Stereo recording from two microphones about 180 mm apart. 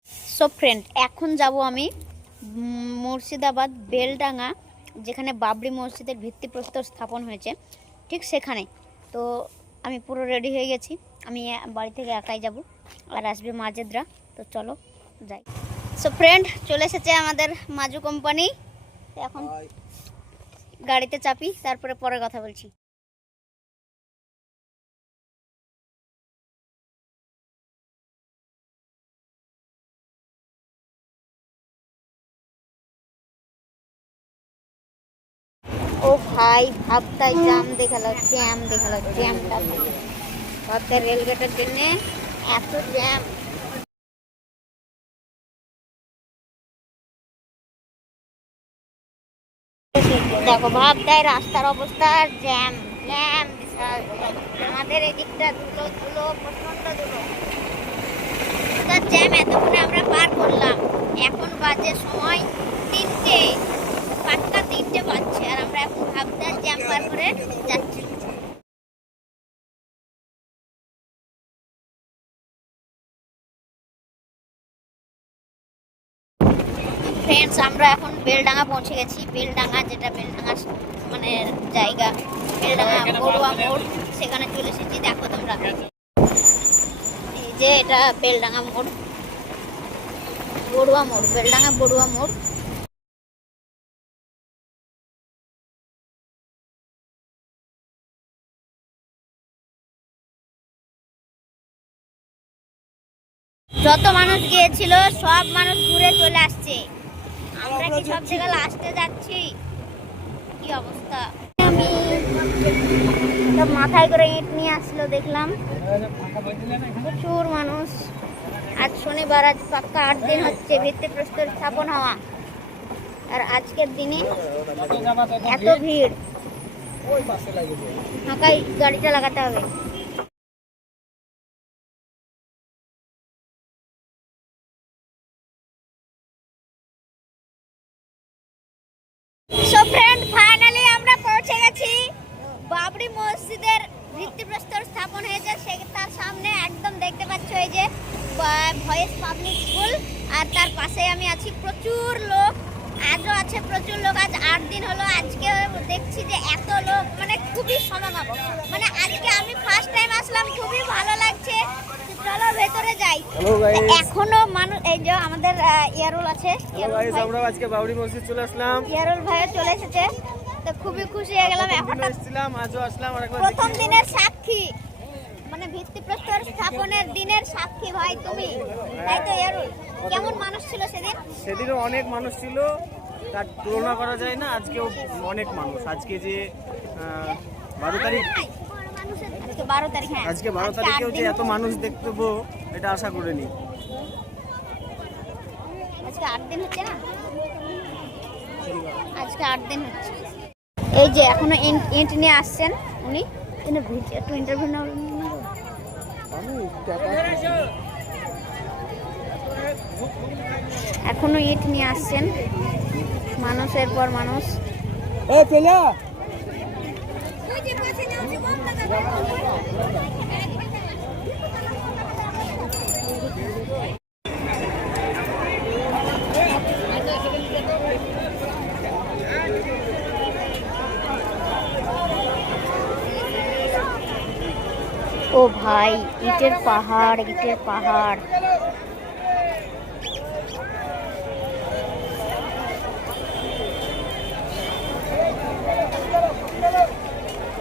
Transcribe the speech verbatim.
So friend, এখন যাব আমি মুর্শিদাবাদ বেলডাঙ্গা, যেখানে বাবরি মসজিদের ভিত্তিপ্রস্তর স্থাপন হয়েছে ঠিক সেখানে। তো আমি পুরো রেডি হয়ে গেছি, আমি বাড়ি থেকে একাই যাব, আর আসবে মাজেদরা। তো চলো যাই। সো ফ্রেন্ড, চলে এসেছে আমাদের মাজু কোম্পানি। এখন গাড়িতে চাপি, তারপরে পরে কথা বলছি। ও ভাই, ভাবতাই জ্যাম দেখালো, জ্যাম দেখালো, জ্যামটা ভাবতে রেলগেটের জন্য এত জ্যাম। দেখো ভাবতাই রাস্তার অবস্থা, জ্যাম জ্যাম বিশাল। আমাদের এই দিকটা ধুলো ধুলো, প্রচন্ড ধুলো। জ্যাম এতক্ষণে আমরা পার করলাম। এখন বাজে সময় তিনটে, পাঁচটা তিনটে বাজছে, আর আমরা এখন ভাবতার জ্যাম পার করে যাচ্ছি। ফ্রেন্ডস, আমরা এখন বেলডাঙ্গা পৌঁছে গেছি। বেলডাঙ্গা, যেটা বেলডাঙ্গা মানে জায়গা, বেলডাঙ্গা বড়ুয়া মোড়, সেখানে চলে এসেছি। দেখো তোমরা, এই যে এটা বেলডাঙ্গা মোড়, বড়ুয়া মোড়, বেলডাঙ্গা বড়ুয়া মোড়। যত মানুষ গিয়েছিল সব মানুষ ঘুরে চলে আসছে, আমরা কি সব জায়গা লাস্টে যাচ্ছি? কি অবস্থা! আমি মাথায় করে ইট নিয়ে আসলো, দেখলাম প্রচুর মানুষ। আজ শনিবার, আজ পাক্কা আট দিন হচ্ছে ভিত্তিপ্রস্তর স্থাপন হওয়া, আর আজকের দিনে এত ভিড়, ফাঁকাই গাড়িটা লাগাতে হবে। সো ফ্রেন্ড, ফাইনালি আমরা পৌঁছে গেছি বাবরি মসজিদের ভিত্তিপ্রস্তর স্থাপন হয়েছে সে তার সামনে। একদম দেখতে পাচ্ছ এই যে ভয়েস পাবলিক স্কুল, আর তার পাশে আমি আছি। প্রচুর লোক আজও আছে, প্রচুর লোক। আজ আট দিন হলো, আজকে দেখছি যে এত লোক, মানে খুবই সমাগম। মানে আজকে আমি ফার্স্ট টাইম আসলাম, খুবই ভালো লাগছে। চলো ভেতরে যাই। এখনো মানুষ, এই যে আমাদের ইয়ারুল আছে, আমরা আজকে বাবরি মসজিদ চলে আসলাম। ইয়ারুল ভাই চলে এসেছে, তো খুবই খুশি হয়ে গেলাম। এখন আসলাম, আজও আসলাম, প্রথম দিনের সাক্ষী, মানে ভিত্তিপ্রস্তর স্থাপনের দিনের সাক্ষী ভাই তুমি, তাই তো ইয়ারুল? কেমন মানুষ ছিল সেদিন? সেদিনও অনেক মানুষ ছিল, তার তুলনা করা যায় না। আজকেও অনেক মানুষ। আজকে যে বারো তারিখ, বারো তারিখ হ্যাঁ, আজকে বারো তারিখেও যে এত মানুষ দেখতে পাবো এটা আশা করিনি। আজকে আট দিন হচ্ছে না, আজকে আট দিন হচ্ছে। এই যে এখনো ইট নিয়ে আসছেন উনি, একটু ইন্টারভিউ না এখনো ইট নিয়ে আসছেন, মানুষের পর মানুষ। ও ভাই, ইটের পাহাড়, ইটের পাহাড়।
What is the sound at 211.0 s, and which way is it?
A woman's voice, 10° left (ahead or behind).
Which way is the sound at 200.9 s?
25° left (ahead or behind).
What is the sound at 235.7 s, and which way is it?
Speech, 5° left (ahead or behind).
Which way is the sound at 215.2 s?
35° right (ahead or behind).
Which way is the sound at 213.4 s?
15° left (ahead or behind).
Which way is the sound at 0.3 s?
5° left (ahead or behind).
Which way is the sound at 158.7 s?
Centre (ahead or behind).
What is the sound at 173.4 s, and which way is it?
Speech, 15° right (ahead or behind).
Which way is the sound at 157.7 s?
Centre (ahead or behind).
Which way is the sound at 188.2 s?
10° right (ahead or behind).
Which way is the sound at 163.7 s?
Centre (ahead or behind).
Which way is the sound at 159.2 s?
Centre (ahead or behind).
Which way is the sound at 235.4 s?
Centre (ahead or behind).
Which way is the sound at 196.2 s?
5° right (ahead or behind).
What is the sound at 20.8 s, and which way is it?
Speech, 5° left (ahead or behind).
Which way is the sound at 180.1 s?
5° right (ahead or behind).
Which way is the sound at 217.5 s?
45° right (ahead or behind).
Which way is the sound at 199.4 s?
5° right (ahead or behind).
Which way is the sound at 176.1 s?
10° right (ahead or behind).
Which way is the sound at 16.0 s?
Centre (ahead or behind).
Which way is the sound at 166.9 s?
5° left (ahead or behind).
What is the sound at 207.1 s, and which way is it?
Speech, 70° left (ahead or behind).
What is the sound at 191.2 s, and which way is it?
Speech, 15° left (ahead or behind).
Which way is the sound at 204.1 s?
10° left (ahead or behind).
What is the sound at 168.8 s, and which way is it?
Speech, 10° right (ahead or behind).